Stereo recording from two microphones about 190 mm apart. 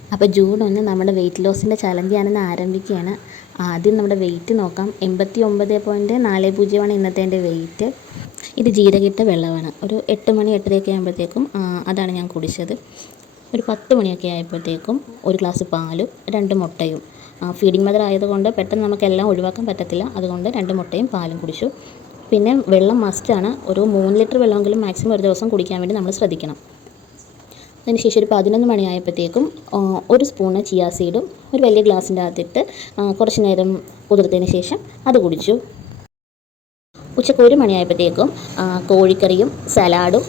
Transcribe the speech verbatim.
അപ്പോൾ ജൂൺ ഒന്ന് നമ്മുടെ വെയിറ്റ് ലോസിൻ്റെ ചലഞ്ച് ഞാനിന്ന് ആരംഭിക്കുകയാണ്. ആദ്യം നമ്മുടെ വെയിറ്റ് നോക്കാം. എൺപത്തി ഒമ്പത് പോയിൻറ്റ് നാല് പൂജ്യമാണ് ഇന്നത്തെ എൻ്റെ വെയിറ്റ്. ഇത് ജീരകിട്ട വെള്ളമാണ്. ഒരു എട്ട് മണി എട്ടരയൊക്കെ ആകുമ്പോഴത്തേക്കും അതാണ് ഞാൻ കുടിച്ചത്. ഒരു പത്ത് മണിയൊക്കെ ആയപ്പോഴത്തേക്കും ഒരു ഗ്ലാസ് പാലും രണ്ട് മുട്ടയും. ഫീഡിങ് മദർ ആയതുകൊണ്ട് പെട്ടെന്ന് നമുക്കെല്ലാം ഒഴിവാക്കാൻ പറ്റത്തില്ല, അതുകൊണ്ട് രണ്ട് മുട്ടയും പാലും കുടിച്ചു. പിന്നെ വെള്ളം മസ്റ്റാണ്. ഒരു മൂന്ന് ലിറ്റർ വെള്ളമെങ്കിലും മാക്സിമം ഒരു ദിവസം കുടിക്കാൻ വേണ്ടി നമ്മൾ ശ്രദ്ധിക്കണം. അതിനുശേഷം ഒരു പതിനൊന്ന് മണിയായപ്പോഴത്തേക്കും ഒരു സ്പൂണ് ചിയാ സീഡും ഒരു വലിയ ഗ്ലാസിൻ്റെ അകത്തിട്ട് കുറച്ച് നേരം കുതിർത്തതിന് ശേഷം അത് കുടിച്ചു. ഉച്ചക്ക് ഒരു മണിയായപ്പോഴത്തേക്കും കോഴിക്കറിയും സലാഡും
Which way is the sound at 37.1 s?
35° left (ahead or behind).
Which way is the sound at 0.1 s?
40° left (ahead or behind).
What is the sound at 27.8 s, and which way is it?
A woman's voice, 30° left (ahead or behind).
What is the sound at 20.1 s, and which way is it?
A woman's voice, 35° left (ahead or behind).